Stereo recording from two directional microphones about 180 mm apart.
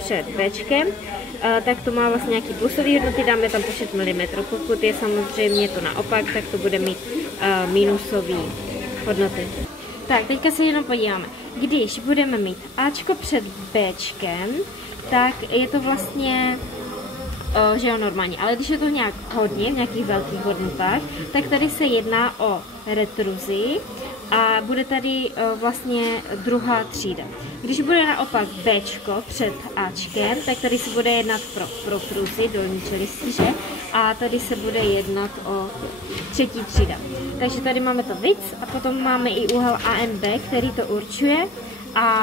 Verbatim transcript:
Před Bčkem, tak to má vlastně nějaký plusový hodnoty, dáme tam počet milimetrů. Pokud je samozřejmě to naopak, tak to bude mít minusový hodnoty. Tak, teďka se jenom podíváme. Když budeme mít Ačko před Bčkem, tak je to vlastně, že jo, normální. Ale když je to nějak hodně, v nějakých velkých hodnotách, tak tady se jedná o retruzi a bude tady vlastně druhá třída. Když bude naopak Bčko před Ačkem, tak tady se bude jednat pro protruzi, dolní čelistí, a tady se bude jednat o třetí třída. Takže tady máme to víc a potom máme i úhel A M B, který to určuje. A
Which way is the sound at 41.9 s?
25° left (ahead or behind).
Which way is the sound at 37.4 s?
25° left (ahead or behind).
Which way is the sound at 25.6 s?
25° left (ahead or behind).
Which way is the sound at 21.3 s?
30° left (ahead or behind).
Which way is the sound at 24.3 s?
30° left (ahead or behind).